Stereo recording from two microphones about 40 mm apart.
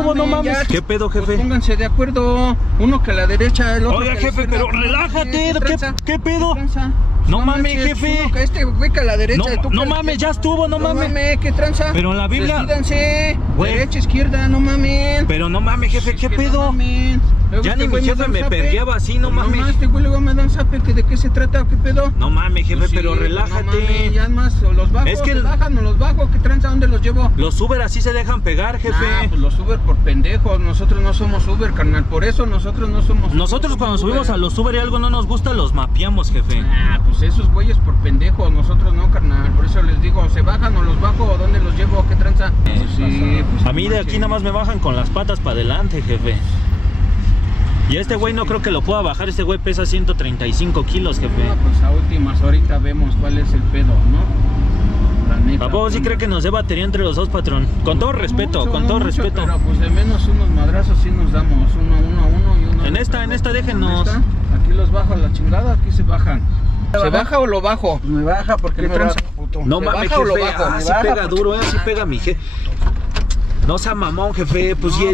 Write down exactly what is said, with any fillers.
No, no mames. Ya, ¿qué pedo, jefe? Pues pónganse de acuerdo. Uno que a la derecha, el otro. Oiga, que jefe, pero relájate. ¿Qué, ¿Qué pedo? No, no mames, jefe. Uno, este güey que a la derecha. No, tú no mames, ya estuvo, no, no mames. No mames, ¿qué tranza? Pero en la Biblia. Decídanse. Derecha, izquierda, no mames. Pero no mames, jefe, ¿qué pedo? No ya ni mi jefe me pergueaba así, no mames. No mames, este güey luego me dan zape, ¿de qué se trata? ¿Qué pedo? No mames, jefe, pues pero sí, relájate. No mames, ya más, los bajo, es que los bajan o los bajo, ¿qué tranza? ¿Dónde los llevo? Los Uber así se dejan pegar, jefe. Ah, pues los Uber por pendejos, nosotros no somos Uber, carnal, por eso nosotros no somos Nosotros Uber, cuando Uber. subimos a los Uber y algo no nos gusta, los mapeamos, jefe. Ah, pues esos güeyes por pendejos, nosotros no, carnal, por eso les digo, ¿se bajan o los bajo o dónde los llevo? ¿Qué tranza? Eh, pues sí, pues a mí de aquí nada más me bajan con las patas para adelante, jefe. Y este güey no creo que lo pueda bajar, este güey pesa ciento treinta y cinco kilos, jefe. No, pues a últimas ahorita vemos cuál es el pedo, ¿no? ¿Tampoco sí cree que nos dé batería entre los dos, patrón? Con todo respeto, mucho, con no todo mucho, respeto. Pero pues de menos unos madrazos sí nos damos, uno, uno, uno y uno. En esta, en esta déjenos. ¿En esta? Aquí los bajo a la chingada, aquí se bajan. ¿Se baja o lo bajo? Pues me baja porque me baja, puto. No mames, jefe, así pega duro, eh, así pega mi jefe. No sea mamón, jefe, pues sí.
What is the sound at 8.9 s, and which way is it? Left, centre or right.
Speech, right.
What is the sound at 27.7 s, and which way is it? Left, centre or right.
Speech, right.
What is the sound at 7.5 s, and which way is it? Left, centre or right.
A man's voice, right.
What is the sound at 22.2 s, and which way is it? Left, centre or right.
Speech, right.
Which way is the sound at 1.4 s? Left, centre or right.
Centre.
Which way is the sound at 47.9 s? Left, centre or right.
Right.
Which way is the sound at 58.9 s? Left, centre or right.
Right.